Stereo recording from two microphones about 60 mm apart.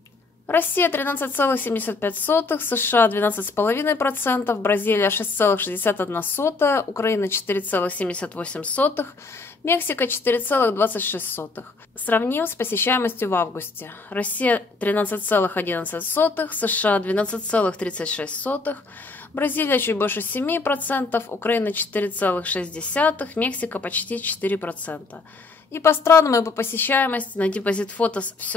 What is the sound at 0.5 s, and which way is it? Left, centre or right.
A woman's voice, left.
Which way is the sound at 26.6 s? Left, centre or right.
Left.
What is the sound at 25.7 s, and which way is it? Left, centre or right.
A woman's voice, left.